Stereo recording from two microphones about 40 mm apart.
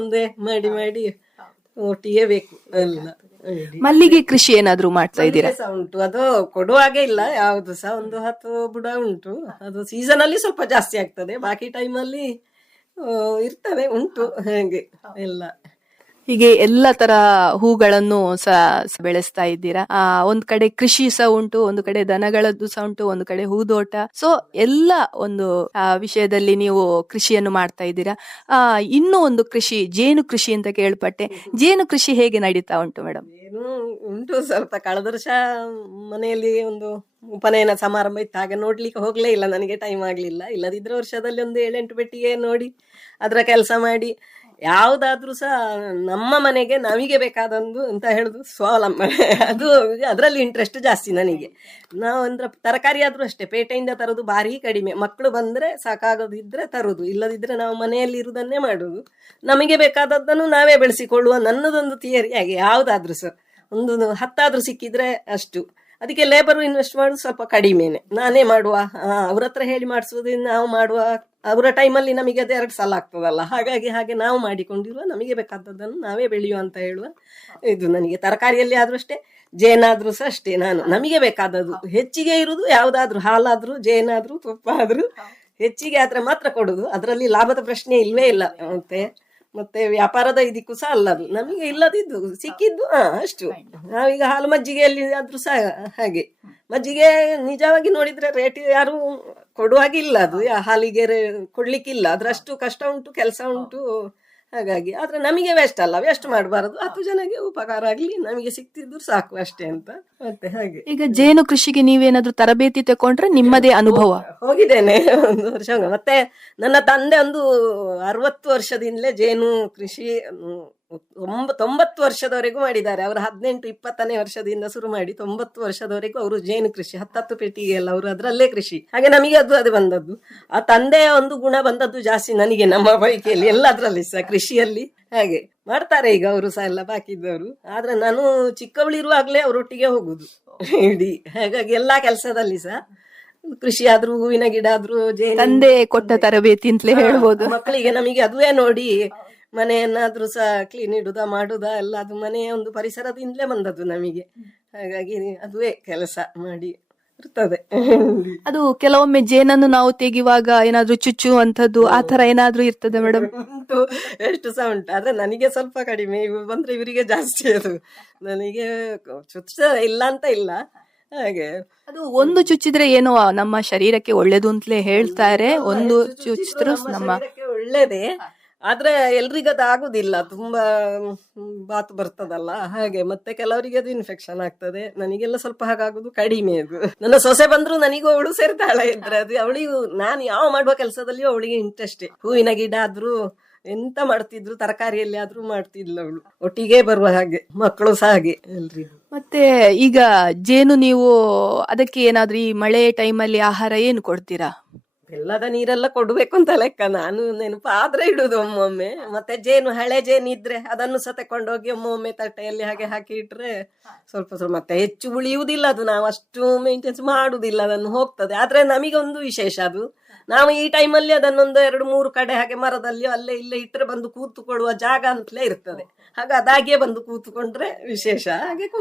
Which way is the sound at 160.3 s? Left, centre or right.
Centre.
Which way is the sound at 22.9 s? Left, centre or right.
Centre.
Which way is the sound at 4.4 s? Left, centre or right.
Centre.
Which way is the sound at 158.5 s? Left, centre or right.
Right.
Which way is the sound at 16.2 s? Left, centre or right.
Right.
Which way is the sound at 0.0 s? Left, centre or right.
Centre.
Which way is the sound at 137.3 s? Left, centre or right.
Centre.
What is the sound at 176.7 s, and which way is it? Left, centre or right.
Speech, right.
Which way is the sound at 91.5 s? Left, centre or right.
Centre.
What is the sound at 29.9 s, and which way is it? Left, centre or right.
A woman's voice, centre.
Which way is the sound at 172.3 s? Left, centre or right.
Right.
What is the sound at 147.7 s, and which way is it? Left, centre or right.
A woman's voice, centre.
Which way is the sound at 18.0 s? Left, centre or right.
Centre.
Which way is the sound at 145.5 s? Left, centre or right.
Right.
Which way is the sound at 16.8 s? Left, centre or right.
Right.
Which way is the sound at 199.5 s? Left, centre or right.
Centre.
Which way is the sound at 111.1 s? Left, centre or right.
Centre.